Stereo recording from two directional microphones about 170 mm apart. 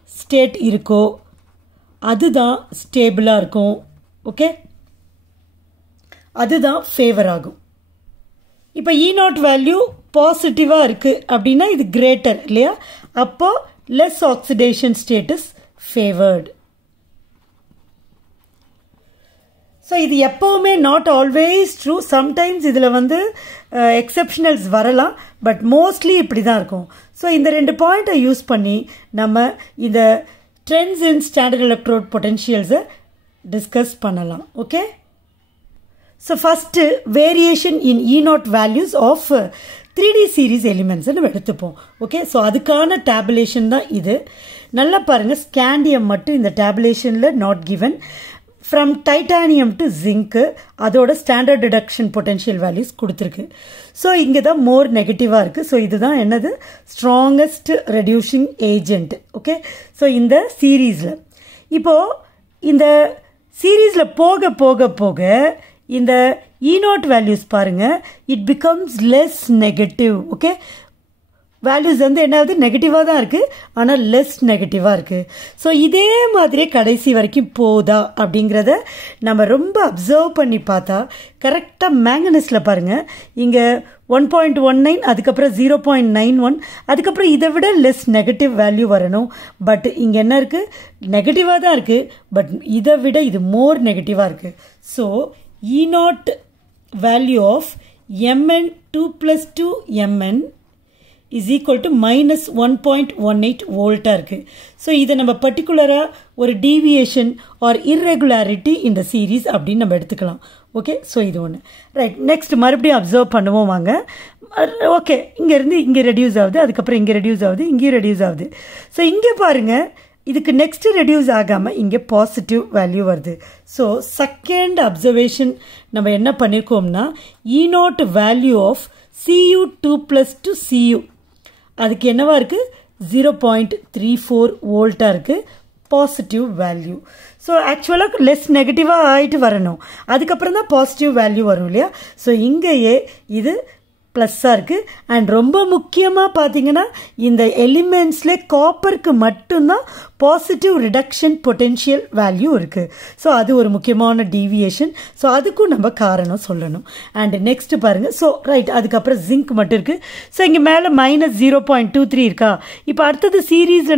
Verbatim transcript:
State இருக்கோ அதுதான் ஸ்டேபிளாக இருக்கும். ஓகே, அதுதான் ஃபேவர் ஆகும். இப்போ இ நாட் வேல்யூ பாசிட்டிவாக இருக்குது அப்படின்னா இது கிரேட்டர் இல்லையா, அப்போ less oxidation status favoured. So இது எப்போவுமே நாட் ஆல்வேஸ் ட்ரூ. சம்டைம்ஸ் இதில் வந்து எக்ஸப்ஷனல்ஸ் வரலாம், பட் மோஸ்ட்லி இப்படி தான் இருக்கும். ஸோ இந்த ரெண்டு பாயிண்ட்டை யூஸ் பண்ணி நம்ம இந்த ட்ரெண்ட்ஸ் இன் ஸ்டாண்டர்ட் எலக்ட்ரோட் பொட்டென்ஷியல்ஸை டிஸ்கஸ் பண்ணலாம். Okay, so first variation in E not values of three D series elements நம்ம எடுத்துப்போம். ஓகே, ஸோ அதுக்கான டேபுலேஷன் தான் இது. நல்லா பாருங்கள், ஸ்கேண்டியம் மட்டும் இந்த டேபுலேஷனில் not given. From titanium to zinc அதோட ஸ்டாண்டர்ட் டிடக்ஷன் பொட்டென்ஷியல் வேல்யூஸ் கொடுத்துருக்கு. ஸோ இங்கே தான் மோர் நெகட்டிவாக இருக்குது. ஸோ இதுதான் என்னது strongest reducing agent. Okay, so இந்த சீரீஸில் இப்போது இந்த சீரீஸில் போக போக போக இந்த இ நாட் வேல்யூஸ் பாருங்கள், it becomes less negative. Okay, values வந்து என்ன ஆகுது, நெகட்டிவாக தான் இருக்குது, ஆனால் லெஸ் நெகட்டிவாக இருக்குது. ஸோ இதே மாதிரியே கடைசி வரைக்கும் போதா அப்படிங்கிறத நம்ம ரொம்ப அப்சர்வ் பண்ணி பார்த்தா கரெக்டாக மேங்கனஸில் பாருங்கள், இங்கே ஒன் பாயிண்ட் ஒன் நைன் அதுக்கப்புறம் ஜீரோ பாயிண்ட் நைன் ஒன் அதுக்கப்புறம் இதை விட லெஸ் நெகட்டிவ் வேல்யூ வரணும். பட் இங்கே என்ன இருக்குது, நெகட்டிவாக தான் இருக்குது, பட் இதை விட இது மோர் நெகட்டிவாக இருக்குது. So E not value of MN two plus two MN is equal to minus one point one eight volt இருக்கு. ஸோ இதை நம்ம பர்டிகுலராக ஒரு டீவியேஷன் ஆர் இர்ரெகுலாரிட்டி இந்த சீரீஸ் அப்படின்னு நம்ம எடுத்துக்கலாம். ஓகே, ஸோ இது ஒன்று. ரைட், நெக்ஸ்ட் மறுபடியும் அப்சர்வ் பண்ணுவோம் வாங்க. ஓகே, இங்கேருந்து இங்கே ரெடியூஸ் ஆகுது, அதுக்கப்புறம் இங்கே ரெடியூஸ் ஆகுது, இங்கேயும் ரெடியூஸ் ஆகுது. ஸோ இங்கே பாருங்கள், இதுக்கு நெக்ஸ்ட் ரெடியூஸ் ஆகாமல் இங்கே பாசிட்டிவ் வேல்யூ வருது. ஸோ செகண்ட் அப்சர்வேஷன் நம்ம என்ன பண்ணியிருக்கோம்னா, இ not value of see you two plus two see you அதுக்கு என்னவா இருக்குது, ஜீரோ பாயிண்ட் த்ரீ ஃபோர் வோல்ட்டாக இருக்குது, பாசிட்டிவ் வேல்யூ. ஸோ ஆக்சுவலாக லெஸ் நெகட்டிவாக ஆகிட்டு வரணும், அதுக்கப்புறம் தான் பாசிட்டிவ் வேல்யூ வரும் இல்லையா. ஸோ இங்கேயே இது ப்ளஸ்ஸாக இருக்குது. அண்ட் ரொம்ப முக்கியமாக பார்த்தீங்கன்னா இந்த எலிமெண்ட்ஸ்லே காப்பருக்கு மட்டும்தான் பாசிட்டிவ் ரிடக்ஷன் பொட்டென்ஷியல் வேல்யூ இருக்குது. ஸோ அது ஒரு முக்கியமான டீவியேஷன். ஸோ அதுக்கும் நம்ம காரணம் சொல்லணும். அண்ட் நெக்ஸ்ட் பாருங்கள், ஸோ ரைட், அதுக்கப்புறம் ஜிங்க் மட்டும் இருக்குது. ஸோ இங்கே மேலே minus zero point two three இருக்கா. இப்போ அடுத்தது சீரீஸில்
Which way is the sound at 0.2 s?
35° right (ahead or behind).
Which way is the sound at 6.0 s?
20° right (ahead or behind).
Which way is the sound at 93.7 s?
25° right (ahead or behind).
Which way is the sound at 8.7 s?
30° right (ahead or behind).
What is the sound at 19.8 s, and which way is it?
A woman's voice, 25° right (ahead or behind).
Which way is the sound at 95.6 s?
45° right (ahead or behind).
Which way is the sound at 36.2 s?
15° right (ahead or behind).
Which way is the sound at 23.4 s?
15° right (ahead or behind).